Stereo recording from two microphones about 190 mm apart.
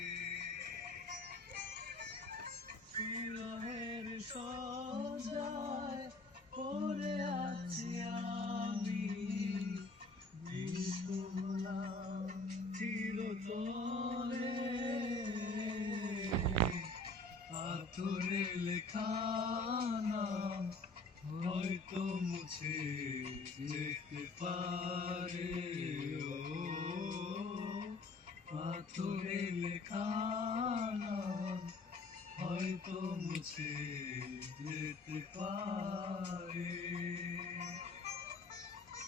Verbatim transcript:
বিরহের সজায় পড়ে আছি আমি, নিষ্ঠুর হলাম চিরতরে। পাথরে লেখা নাম হয়তো মুছে যেতে পারে, ও পাথরে লেখা নাম হয়তো মুছে যেতে পারে।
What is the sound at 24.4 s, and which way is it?
Mantra, 45° right (ahead or behind).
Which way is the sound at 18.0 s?
40° right (ahead or behind).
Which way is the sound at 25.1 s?
40° right (ahead or behind).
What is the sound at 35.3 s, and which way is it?
Music, 35° right (ahead or behind).